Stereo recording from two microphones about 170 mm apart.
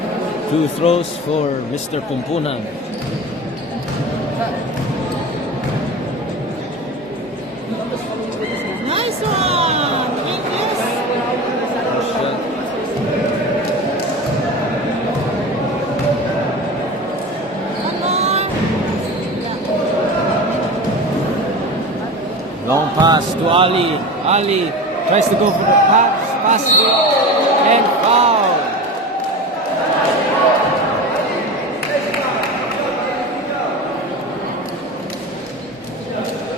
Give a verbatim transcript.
Two throws for Mister Pumpunan. Nice one! Long pass to Ali. Ali tries to go for the pass. Pass and foul.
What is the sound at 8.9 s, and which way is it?
Music, 35° right (ahead or behind).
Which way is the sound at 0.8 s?
35° left (ahead or behind).